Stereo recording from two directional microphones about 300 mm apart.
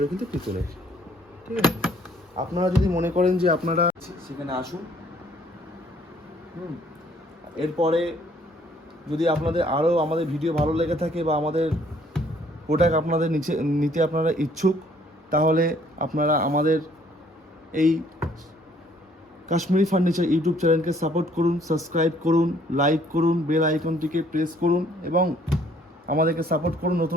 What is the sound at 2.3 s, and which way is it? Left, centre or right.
Speech, centre.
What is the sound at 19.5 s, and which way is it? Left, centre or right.
Speech, right.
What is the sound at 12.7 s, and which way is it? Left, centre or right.
Speech, right.